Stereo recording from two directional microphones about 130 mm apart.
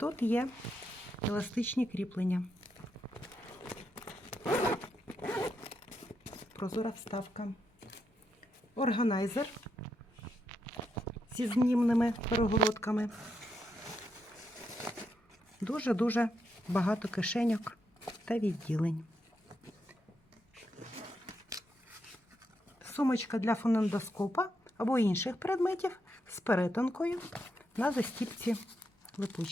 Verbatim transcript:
Тут є еластичні кріплення, прозора вставка, органайзер зі знімними перегородками, дуже-дуже багато кишеньок та відділень. Сумочка для фонендоскопа або інших предметів з перетинкою на застіпці липучки.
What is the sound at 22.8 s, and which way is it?
Speech, 15° left (ahead or behind).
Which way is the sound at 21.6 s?
30° right (ahead or behind).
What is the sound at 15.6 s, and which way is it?
Speech, 10° left (ahead or behind).